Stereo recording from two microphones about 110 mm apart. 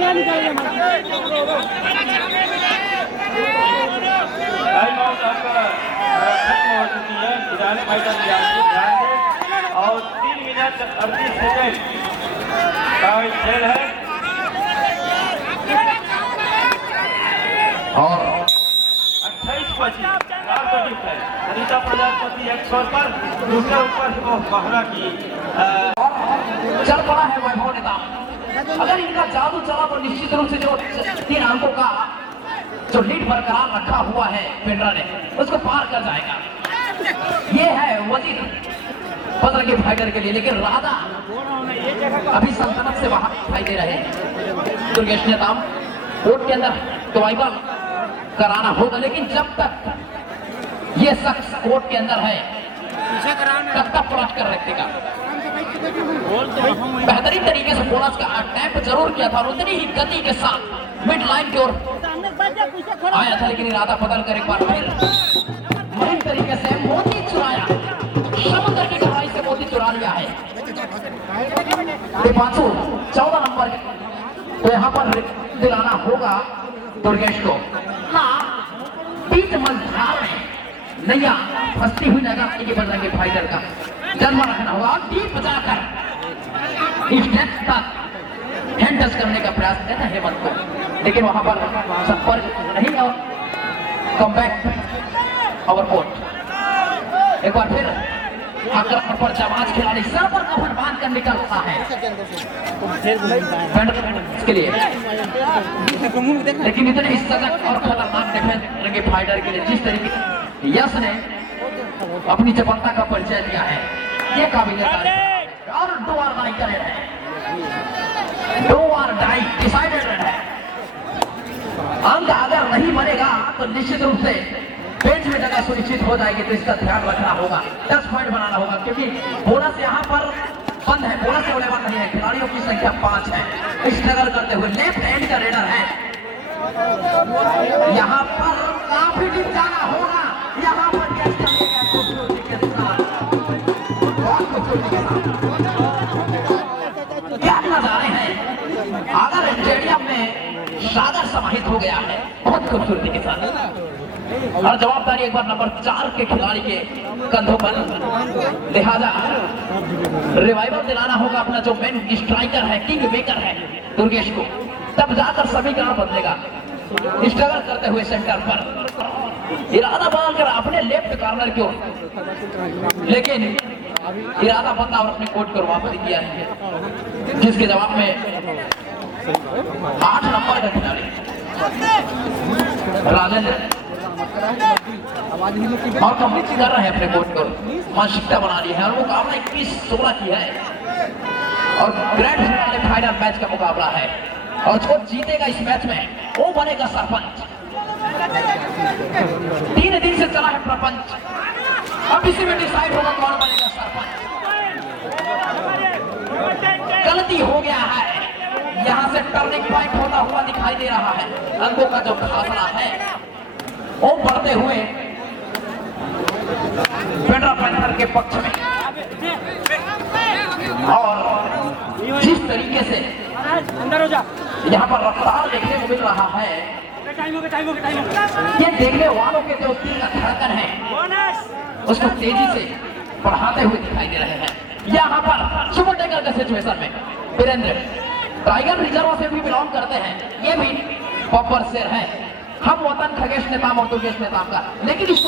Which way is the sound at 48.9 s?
45° right (ahead or behind).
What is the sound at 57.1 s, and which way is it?
A man's voice, 45° right (ahead or behind).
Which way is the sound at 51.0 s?
45° right (ahead or behind).